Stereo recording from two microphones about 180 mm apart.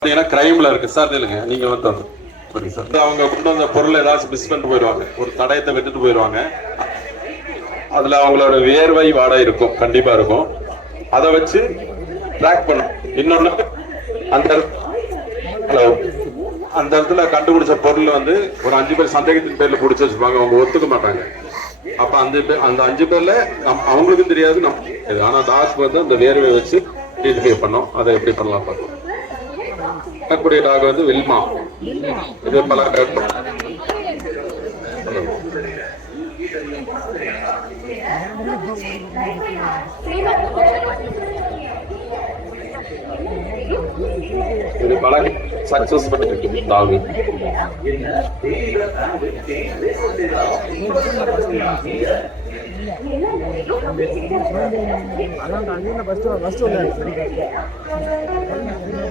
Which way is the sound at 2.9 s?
45° right (ahead or behind).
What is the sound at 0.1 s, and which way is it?
A man's voice, 30° right (ahead or behind).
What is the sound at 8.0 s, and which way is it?
A man's voice, 45° right (ahead or behind).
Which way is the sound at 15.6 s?
45° right (ahead or behind).